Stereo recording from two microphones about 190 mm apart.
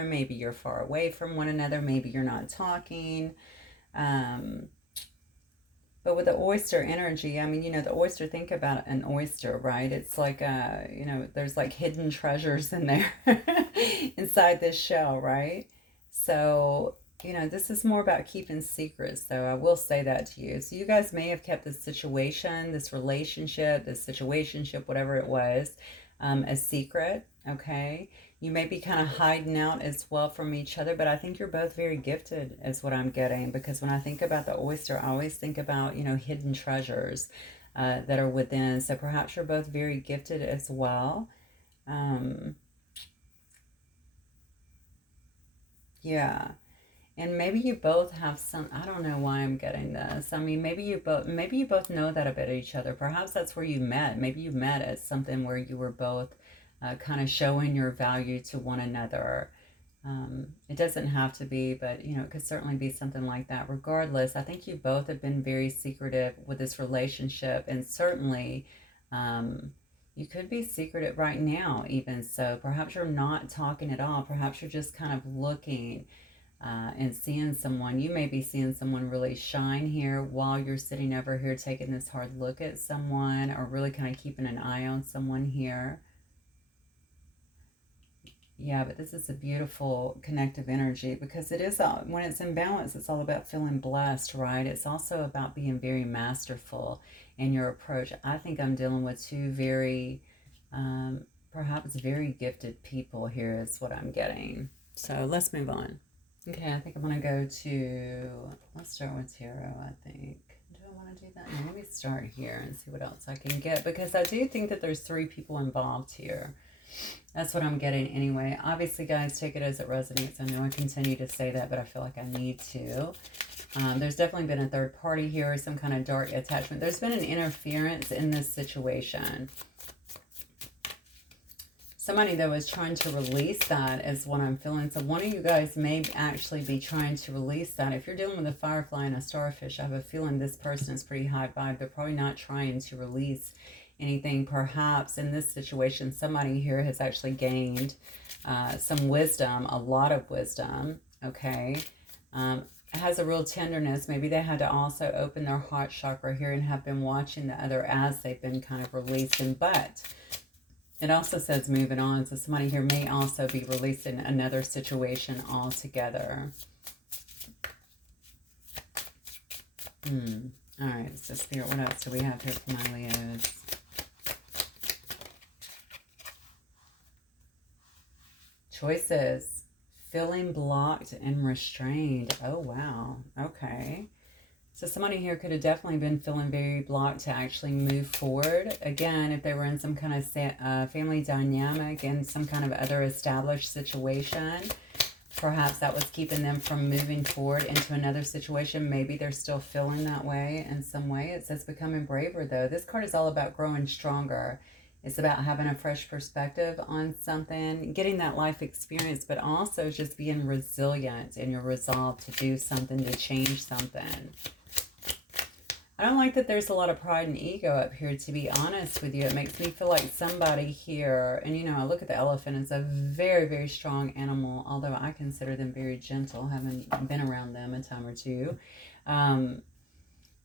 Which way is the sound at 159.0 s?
35° left (ahead or behind).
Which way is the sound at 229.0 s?
50° left (ahead or behind).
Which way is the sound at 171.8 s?
35° left (ahead or behind).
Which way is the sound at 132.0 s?
50° left (ahead or behind).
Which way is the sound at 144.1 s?
50° left (ahead or behind).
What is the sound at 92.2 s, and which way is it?
Speech, 50° left (ahead or behind).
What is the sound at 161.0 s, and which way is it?
Speech, 50° left (ahead or behind).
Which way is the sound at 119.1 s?
50° left (ahead or behind).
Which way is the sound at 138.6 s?
50° left (ahead or behind).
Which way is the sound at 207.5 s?
50° left (ahead or behind).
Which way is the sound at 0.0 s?
50° left (ahead or behind).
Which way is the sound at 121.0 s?
40° left (ahead or behind).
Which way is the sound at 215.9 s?
50° left (ahead or behind).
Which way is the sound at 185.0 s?
45° left (ahead or behind).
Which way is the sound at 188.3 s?
35° left (ahead or behind).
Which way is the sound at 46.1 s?
55° left (ahead or behind).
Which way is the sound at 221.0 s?
50° left (ahead or behind).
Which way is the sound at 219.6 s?
40° left (ahead or behind).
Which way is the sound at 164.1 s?
50° left (ahead or behind).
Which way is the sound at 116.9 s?
45° left (ahead or behind).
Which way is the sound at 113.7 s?
45° left (ahead or behind).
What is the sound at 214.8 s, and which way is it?
Typewriter, 35° left (ahead or behind).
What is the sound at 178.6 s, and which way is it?
Speech, 55° left (ahead or behind).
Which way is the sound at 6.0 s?
50° left (ahead or behind).